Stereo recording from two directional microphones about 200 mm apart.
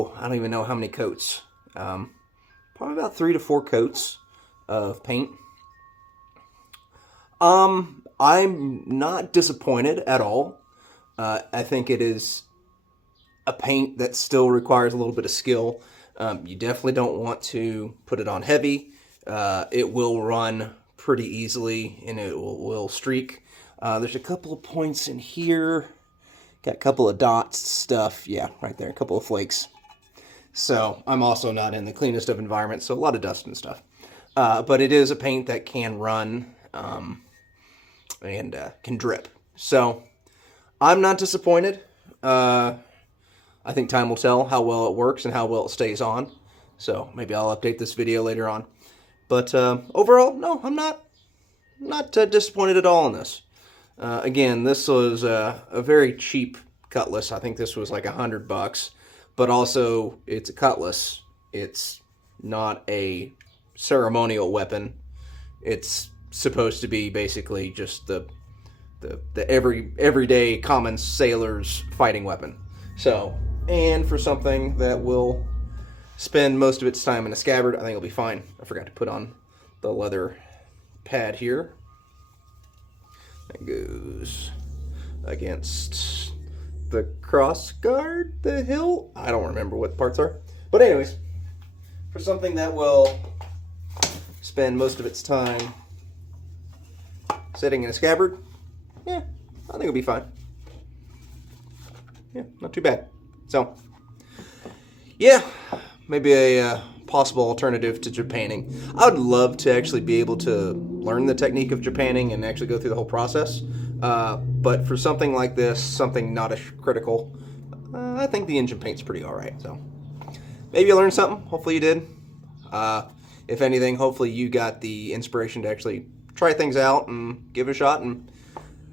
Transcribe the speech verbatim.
I don't even know how many coats. Um, probably about three to four coats of paint. Um, I'm not disappointed at all. Uh, I think it is a paint that still requires a little bit of skill. Um, you definitely don't want to put it on heavy. Uh, it will run pretty easily and it will, will streak. Uh, there's a couple of points in here. Got a couple of dots, stuff. Yeah, right there, a couple of flakes. So I'm also not in the cleanest of environments, so a lot of dust and stuff. Uh, but it is a paint that can run um, and uh, can drip. So I'm not disappointed. Uh, I think time will tell how well it works and how well it stays on. So maybe I'll update this video later on. But uh, overall, no, I'm not, not uh, disappointed at all in this. Uh, again, this was a, a very cheap cutlass. I think this was like a hundred bucks, but also it's a cutlass. It's not a ceremonial weapon. It's supposed to be basically just the the, the every everyday common sailor's fighting weapon. So, and for something that will spend most of its time in a scabbard, I think it'll be fine. I forgot to put on the leather pad here. That goes against the cross guard, the hilt. I don't remember what parts are. But anyways, for something that will spend most of its time sitting in a scabbard, yeah, I think it'll be fine. Yeah, not too bad. So, yeah, maybe a uh, possible alternative to Japanning. I would love to actually be able to learn the technique of Japanning and actually go through the whole process. Uh, but for something like this, something not as critical, uh, I think the engine paint's pretty alright. So, maybe you learned something. Hopefully you did. Uh, if anything, hopefully you got the inspiration to actually try things out and give it a shot and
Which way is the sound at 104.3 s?
Centre (ahead or behind).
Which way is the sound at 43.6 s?
10° right (ahead or behind).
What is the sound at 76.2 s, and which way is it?
Speech, centre (ahead or behind).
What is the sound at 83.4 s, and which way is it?
Speech, 5° right (ahead or behind).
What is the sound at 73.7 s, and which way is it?
Speech, 15° right (ahead or behind).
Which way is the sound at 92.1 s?
10° left (ahead or behind).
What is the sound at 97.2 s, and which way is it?
Chopping, 5° right (ahead or behind).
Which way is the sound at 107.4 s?
Centre (ahead or behind).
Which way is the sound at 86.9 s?
5° right (ahead or behind).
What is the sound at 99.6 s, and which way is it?
Speech, 5° right (ahead or behind).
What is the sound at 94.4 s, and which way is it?
Speech, 10° right (ahead or behind).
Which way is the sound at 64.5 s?
5° right (ahead or behind).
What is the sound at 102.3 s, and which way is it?
Speech, centre (ahead or behind).